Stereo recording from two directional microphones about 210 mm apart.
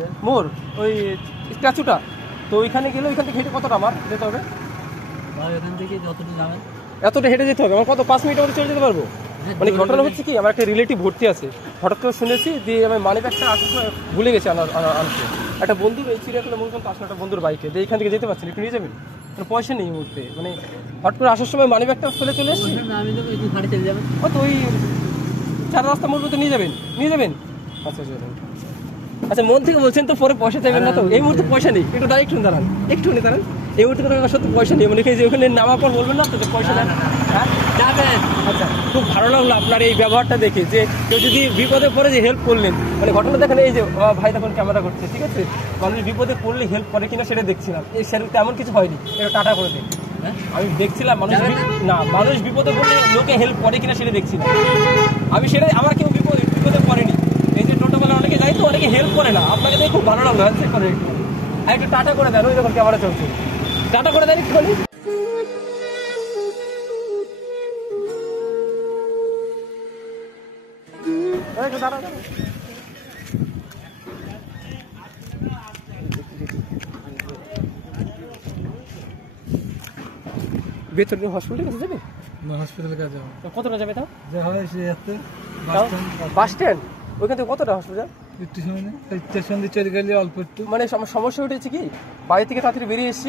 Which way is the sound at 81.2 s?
25° right (ahead or behind).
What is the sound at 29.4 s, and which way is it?
Speech, 45° left (ahead or behind).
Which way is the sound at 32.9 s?
45° left (ahead or behind).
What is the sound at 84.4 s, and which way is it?
Speech, 50° right (ahead or behind).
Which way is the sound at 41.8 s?
45° left (ahead or behind).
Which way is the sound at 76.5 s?
45° left (ahead or behind).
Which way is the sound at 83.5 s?
30° right (ahead or behind).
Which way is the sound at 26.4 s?
30° left (ahead or behind).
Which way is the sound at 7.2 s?
40° left (ahead or behind).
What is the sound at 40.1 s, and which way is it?
Speech, 15° left (ahead or behind).